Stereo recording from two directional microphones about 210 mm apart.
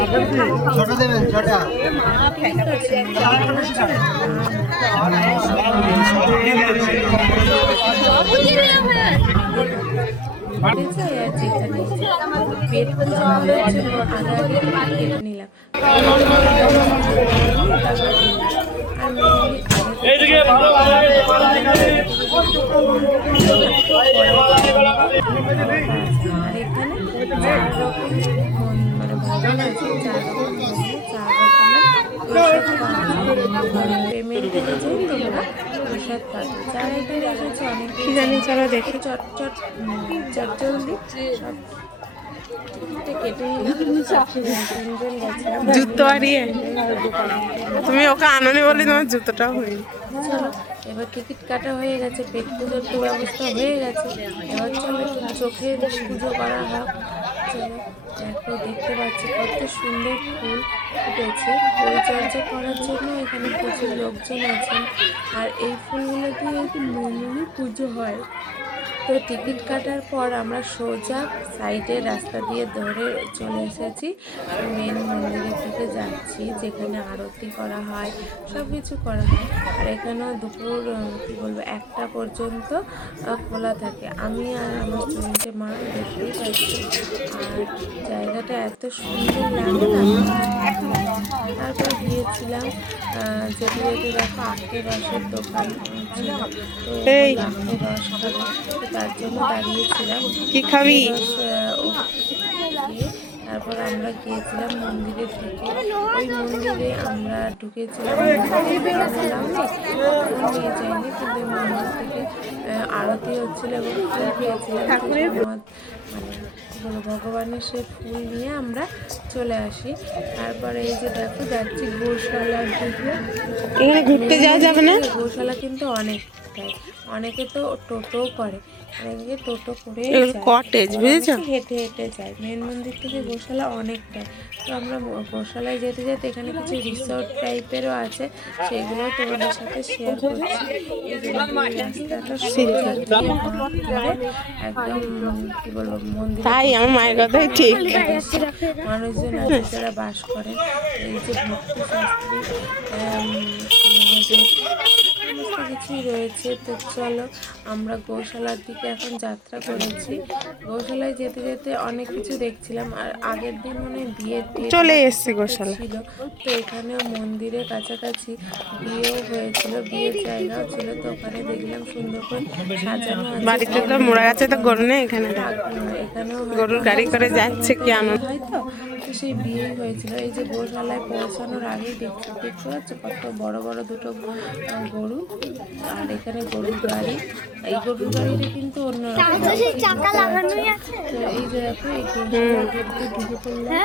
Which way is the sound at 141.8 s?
5° left (ahead or behind).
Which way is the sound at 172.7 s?
10° right (ahead or behind).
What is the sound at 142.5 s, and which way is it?
Speech, 5° right (ahead or behind).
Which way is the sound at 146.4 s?
25° right (ahead or behind).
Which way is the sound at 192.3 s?
5° right (ahead or behind).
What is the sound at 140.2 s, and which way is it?
A woman's voice, 20° left (ahead or behind).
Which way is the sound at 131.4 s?
5° left (ahead or behind).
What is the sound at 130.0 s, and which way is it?
A woman's voice, 20° right (ahead or behind).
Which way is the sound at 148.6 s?
10° right (ahead or behind).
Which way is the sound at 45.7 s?
5° right (ahead or behind).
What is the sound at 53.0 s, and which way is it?
Speech, 5° right (ahead or behind).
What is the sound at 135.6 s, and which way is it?
Speech, 5° right (ahead or behind).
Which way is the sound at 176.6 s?
Centre (ahead or behind).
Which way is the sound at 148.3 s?
20° left (ahead or behind).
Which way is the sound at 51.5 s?
5° right (ahead or behind).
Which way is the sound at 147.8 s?
35° left (ahead or behind).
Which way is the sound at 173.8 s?
5° right (ahead or behind).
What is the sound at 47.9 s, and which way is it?
Speech, centre (ahead or behind).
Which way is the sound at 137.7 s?
5° right (ahead or behind).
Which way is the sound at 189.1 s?
40° right (ahead or behind).